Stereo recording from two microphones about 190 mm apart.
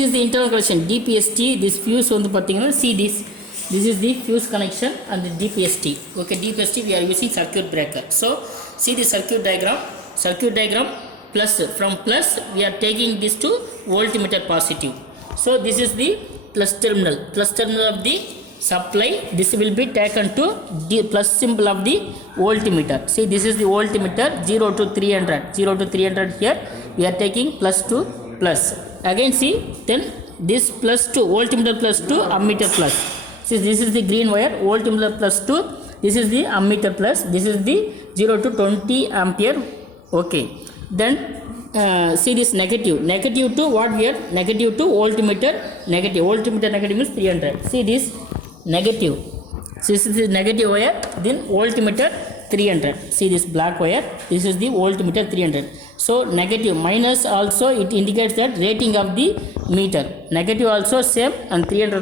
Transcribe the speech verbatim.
This is the internal connection D P S T. This fuse வந்து பாத்தீங்கன்னா see this this is the fuse connection and the D P S T. Okay, D P S T we are using circuit breaker. So see the circuit diagram. Circuit diagram plus from plus we are taking this to voltmeter positive. So this is the plus terminal. Plus terminal of the supply. This will be taken to the plus symbol of the voltmeter. See, this is the voltmeter zero to three hundred. zero to three hundred here. We are taking plus to plus. Again see, then this plus to voltmeter plus to ammeter plus. See, this is the green wire, voltmeter plus to, this is the ammeter plus, this is the zero to twenty ampere. Okay, then uh, see this negative, negative to what we are, negative to voltmeter negative, voltmeter negative means three hundred. See this negative, so this is the negative wire, then voltmeter three hundred. See this black wire, this is the voltmeter three hundred. So negative minus also it indicates that rating of the meter, negative also same and three hundred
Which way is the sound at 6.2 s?
60° right (ahead or behind).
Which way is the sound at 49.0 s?
25° right (ahead or behind).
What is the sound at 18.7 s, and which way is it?
A woman's voice, 60° right (ahead or behind).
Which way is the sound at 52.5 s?
45° right (ahead or behind).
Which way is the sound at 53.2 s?
25° right (ahead or behind).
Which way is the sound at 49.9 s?
55° right (ahead or behind).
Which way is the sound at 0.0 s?
25° right (ahead or behind).